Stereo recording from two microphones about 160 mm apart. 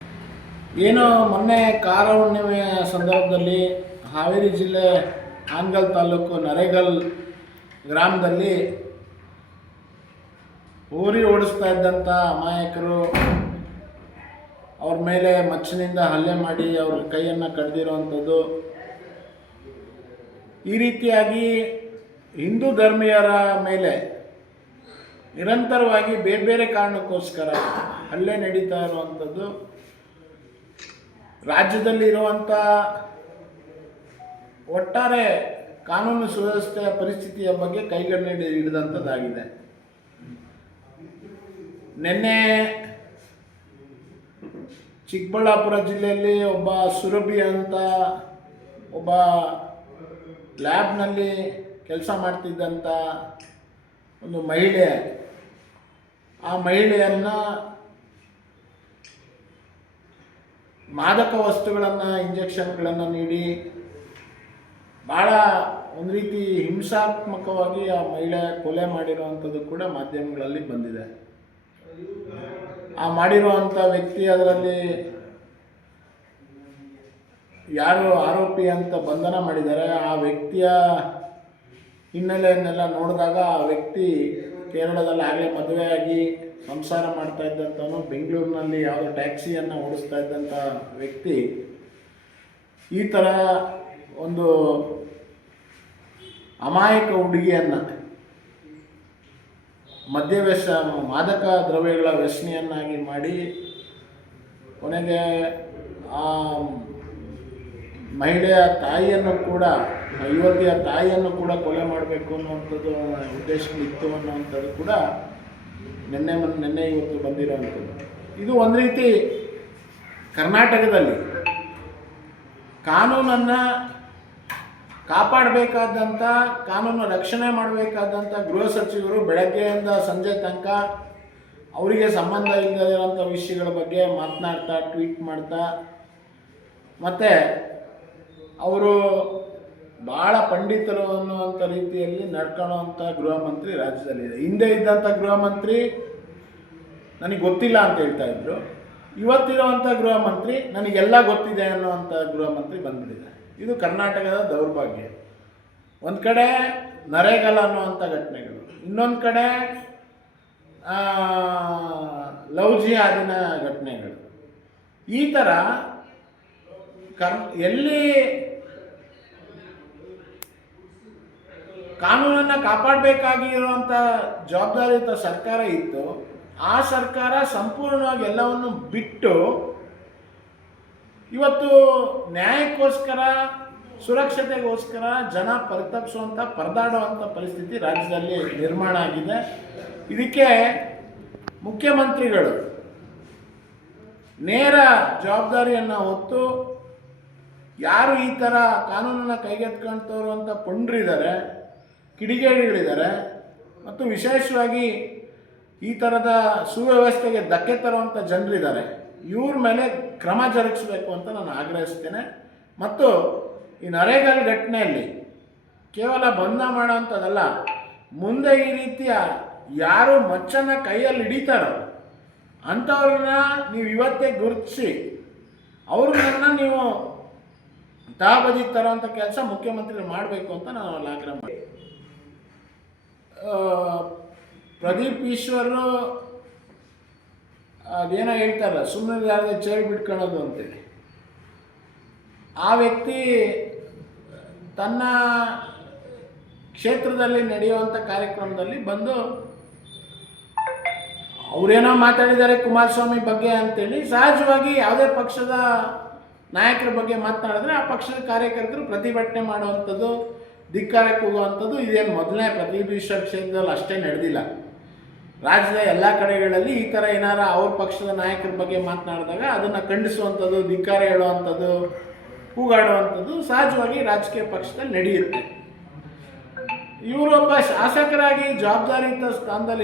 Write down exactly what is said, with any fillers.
ಏನು ಮೊನ್ನೆ ಕಾರ ಹುಣ್ಣಿಮೆಯ ಸಂದರ್ಭದಲ್ಲಿ ಹಾವೇರಿ ಜಿಲ್ಲೆ ಹಾನಗಲ್ ತಾಲೂಕು ನರೇಗಲ್ ಗ್ರಾಮದಲ್ಲಿ ಹೋರಿ ಓಡಿಸ್ತಾ ಇದ್ದಂಥ ಅಮಾಯಕರು ಅವ್ರ ಮೇಲೆ ಮಚ್ಚಿನಿಂದ ಹಲ್ಲೆ ಮಾಡಿ ಅವ್ರ ಕೈಯನ್ನು ಕಡಿದಿರುವಂಥದ್ದು. ಈ ರೀತಿಯಾಗಿ ಹಿಂದೂ ಧರ್ಮೀಯರ ಮೇಲೆ ನಿರಂತರವಾಗಿ ಬೇರೆ ಬೇರೆ ಕಾರಣಕ್ಕೋಸ್ಕರ ಹಲ್ಲೆ ನಡೀತಾ ಇರುವಂಥದ್ದು ರಾಜ್ಯದಲ್ಲಿರುವಂಥ ಒಟ್ಟಾರೆ ಕಾನೂನು ಸುವ್ಯವಸ್ಥೆಯ ಪರಿಸ್ಥಿತಿಯ ಬಗ್ಗೆ ಕೈಗನ್ನಡಿ ಹಿಡಿದಂಥದ್ದಾಗಿದೆ. ನಿನ್ನೆ ಚಿಕ್ಕಬಳ್ಳಾಪುರ ಜಿಲ್ಲೆಯಲ್ಲಿ ಒಬ್ಬ ಸುರಭಿ ಅಂತ ಒಬ್ಬ ಲ್ಯಾಬ್ನಲ್ಲಿ ಕೆಲಸ ಮಾಡ್ತಿದ್ದಂಥ ಒಂದು ಮಹಿಳೆ, ಆ ಮಹಿಳೆಯನ್ನು ಮಾದಕ ವಸ್ತುಗಳನ್ನು ಇಂಜೆಕ್ಷನ್ಗಳನ್ನು ನೀಡಿ ಭಾಳ ಒಂದು ರೀತಿ ಹಿಂಸಾತ್ಮಕವಾಗಿ ಆ ಮಹಿಳೆ ಕೊಲೆ ಮಾಡಿರುವಂಥದ್ದು ಕೂಡ ಮಾಧ್ಯಮಗಳಲ್ಲಿ ಬಂದಿದೆ. ಆ ಮಾಡಿರುವಂಥ ವ್ಯಕ್ತಿ ಅದರಲ್ಲಿ ಯಾರು ಆರೋಪಿ ಅಂತ ಬಂಧನ ಮಾಡಿದ್ದಾರೆ. ಆ ವ್ಯಕ್ತಿಯ ಹಿನ್ನೆಲೆಯನ್ನೆಲ್ಲ ನೋಡಿದಾಗ ಆ ವ್ಯಕ್ತಿ ಕೇರಳದಲ್ಲಿ ಆಗಲೇ ಮದುವೆಯಾಗಿ ಸಂಸಾರ ಮಾಡ್ತಾ ಇದ್ದಂಥವನು, ಬೆಂಗಳೂರಿನಲ್ಲಿ ಯಾವುದೋ ಟ್ಯಾಕ್ಸಿಯನ್ನು ಓಡಿಸ್ತಾ ಇದ್ದಂಥ ವ್ಯಕ್ತಿ ಈ ಥರ ಒಂದು ಅಮಾಯಕ ಹುಡುಗಿಯನ್ನು ಮದ್ಯವ್ಯಸ ಮಾದಕ ದ್ರವ್ಯಗಳ ವ್ಯಸನಿಯನ್ನಾಗಿ ಮಾಡಿ ಕೊನೆಗೆ ಆ ಮಹಿಳೆಯ ತಾಯಿಯನ್ನು ಕೂಡ ಯುವತಿಯ ತಾಯಿಯನ್ನು ಕೂಡ ಕೊಲೆ ಮಾಡಬೇಕು ಅನ್ನುವಂಥದ್ದು ಉದ್ದೇಶಗಳಿತ್ತು ಅನ್ನುವಂಥದ್ದು ಕೂಡ ನಿನ್ನೆ ನಿನ್ನೆ ಇವತ್ತು ಬಂದಿರೋವಂಥದ್ದು. ಇದು ಒಂದು ರೀತಿ ಕರ್ನಾಟಕದಲ್ಲಿ ಕಾನೂನನ್ನು ಕಾಪಾಡಬೇಕಾದಂಥ, ಕಾನೂನು ರಕ್ಷಣೆ ಮಾಡಬೇಕಾದಂಥ ಗೃಹ ಸಚಿವರು ಬೆಳಗ್ಗೆಯಿಂದ ಸಂಜೆ ತನಕ ಅವರಿಗೆ ಸಂಬಂಧ ಇಲ್ಲದಿರೋಂಥ ವಿಷಯಗಳ ಬಗ್ಗೆ ಮಾತನಾಡ್ತಾ, ಟ್ವೀಟ್ ಮಾಡ್ತಾ, ಮತ್ತು ಅವರು ಭಾಳ ಪಂಡಿತರು ಅನ್ನುವಂಥ ರೀತಿಯಲ್ಲಿ ನಡ್ಕೊಳ್ಳೋವಂಥ ಗೃಹ ಮಂತ್ರಿ ರಾಜ್ಯದಲ್ಲಿದೆ. ಹಿಂದೆ ಇದ್ದಂಥ ಗೃಹ ಮಂತ್ರಿ ನನಗೆ ಗೊತ್ತಿಲ್ಲ ಅಂತ ಹೇಳ್ತಾ ಇದ್ರು. ಇವತ್ತಿರುವಂಥ ಗೃಹ ಮಂತ್ರಿ ನನಗೆಲ್ಲ ಗೊತ್ತಿದೆ ಅನ್ನುವಂಥ ಗೃಹ ಮಂತ್ರಿ ಬಂದ್ಬಿಟ್ಟಿದೆ. ಇದು ಕರ್ನಾಟಕದ ದೌರ್ಭಾಗ್ಯ. ಒಂದು ಕಡೆ ನರೇಗಲ್ ಅನ್ನುವಂಥ ಘಟನೆಗಳು, ಇನ್ನೊಂದು ಕಡೆ ಲವ್ ಜಿಹಾದಿನ ಘಟನೆಗಳು. ಈ ಥರ ಕರ್ ಎಲ್ಲಿ ಕಾನೂನನ್ನು ಕಾಪಾಡಬೇಕಾಗಿರುವಂಥ ಜವಾಬ್ದಾರಿಯುತ ಸರ್ಕಾರ ಇತ್ತು, ಆ ಸರ್ಕಾರ ಸಂಪೂರ್ಣವಾಗಿ ಎಲ್ಲವನ್ನು ಬಿಟ್ಟು ಇವತ್ತು ನ್ಯಾಯಕ್ಕೋಸ್ಕರ, ಸುರಕ್ಷತೆಗೋಸ್ಕರ ಜನ ಪರಿತಪಿಸುವಂಥ, ಪರದಾಡುವಂಥ ಪರಿಸ್ಥಿತಿ ರಾಜ್ಯದಲ್ಲಿ ನಿರ್ಮಾಣ ಆಗಿದೆ. ಇದಕ್ಕೆ ಮುಖ್ಯಮಂತ್ರಿಗಳು ನೇರ ಜವಾಬ್ದಾರಿಯನ್ನು ಹೊತ್ತು ಯಾರು ಈ ಥರ ಕಾನೂನನ್ನು ಕೈಗೆತ್ಕೊಳ್ತವ್ರು ಅಂತ ಪುಂಡ್ರಿದ್ದಾರೆ, ಕಿಡಿಗೇಡಿಗಳಿದ್ದಾರೆ, ಮತ್ತು ವಿಶೇಷವಾಗಿ ಈ ಥರದ ಸುವ್ಯವಸ್ಥೆಗೆ ಧಕ್ಕೆ ತರುವಂಥ ಜನರಿದ್ದಾರೆ, ಇವ್ರ ಮೇಲೆ ಕ್ರಮ ಜರುಗಿಸಬೇಕು ಅಂತ ನಾನು ಆಗ್ರಹಿಸ್ತೇನೆ. ಮತ್ತು ಈ ನರೇಗಲ್ ಘಟನೆಯಲ್ಲಿ ಕೇವಲ ಬಂಧ ಮಾಡೋವಂಥದ್ದಲ್ಲ, ಮುಂದೆ ಈ ರೀತಿಯ ಯಾರು ಮಚ್ಚನ್ನು ಕೈಯಲ್ಲಿ ಹಿಡಿತಾರೋ ಅಂಥವ್ರನ್ನ ನೀವು ಇವತ್ತೇ ಗುರುತಿಸಿ ಅವ್ರನ್ನ ನೀವು ತಾಬದಿಗೆ ತರೋವಂಥ ಕೆಲಸ ಮುಖ್ಯಮಂತ್ರಿಗಳು ಮಾಡಬೇಕು ಅಂತ ನಾನು ಅಲ್ಲಿ ಆಗ್ರಹ ಮಾಡಿ. ಪ್ರದೀಪ್ ಈಶ್ವರು ಅದೇನೋ ಹೇಳ್ತಾರಲ್ಲ, ಸುಮ್ಮನೆ ಯಾರದೇ ಚೇಳು ಬಿಟ್ಕೊಳ್ಳೋದು ಅಂತೇಳಿ, ಆ ವ್ಯಕ್ತಿ ತನ್ನ ಕ್ಷೇತ್ರದಲ್ಲಿ ನಡೆಯುವಂಥ ಕಾರ್ಯಕ್ರಮದಲ್ಲಿ ಬಂದು ಅವರೇನೋ ಮಾತಾಡಿದ್ದಾರೆ ಕುಮಾರಸ್ವಾಮಿ ಬಗ್ಗೆ ಅಂತೇಳಿ. ಸಹಜವಾಗಿ ಯಾವುದೇ ಪಕ್ಷದ ನಾಯಕರ ಬಗ್ಗೆ ಮಾತನಾಡಿದ್ರೆ ಆ ಪಕ್ಷದ ಕಾರ್ಯಕರ್ತರು ಪ್ರತಿಭಟನೆ ಮಾಡುವಂಥದ್ದು, ಧಿಕ್ಕಾರಕ್ಕೆ ಹೋಗುವಂಥದ್ದು ಇದೇನು ಮೊದಲನೇ ಪ್ರದೀಪ್ ಈಶ್ವರ್ ಕ್ಷೇತ್ರದಲ್ಲಿ ಅಷ್ಟೇ ನಡೆದಿಲ್ಲ. ರಾಜ್ಯದ ಎಲ್ಲ ಕಡೆಗಳಲ್ಲಿ ಈ ಥರ ಏನಾರ ಅವ್ರ ಪಕ್ಷದ ನಾಯಕರ ಬಗ್ಗೆ ಮಾತನಾಡಿದಾಗ ಅದನ್ನು ಖಂಡಿಸುವಂಥದ್ದು, ಧಿಕ್ಕಾರ ಹೇಳುವಂಥದ್ದು, ಕೂಗಾಡುವಂಥದ್ದು ಸಹಜವಾಗಿ ರಾಜಕೀಯ ಪಕ್ಷದಲ್ಲಿ ನಡೆಯುತ್ತೆ. ಇವರೊಬ್ಬ ಶಾಸಕರಾಗಿ ಜವಾಬ್ದಾರಿಯುತ ಸ್ಥಾನದಲ್ಲಿ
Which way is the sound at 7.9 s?
40° right (ahead or behind).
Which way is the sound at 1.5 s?
40° right (ahead or behind).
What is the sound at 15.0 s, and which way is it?
A man's voice, 45° right (ahead or behind).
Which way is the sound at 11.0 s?
40° right (ahead or behind).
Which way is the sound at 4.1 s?
40° right (ahead or behind).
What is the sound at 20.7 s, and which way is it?
A man's voice, 45° right (ahead or behind).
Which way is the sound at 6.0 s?
40° right (ahead or behind).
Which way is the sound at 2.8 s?
10° right (ahead or behind).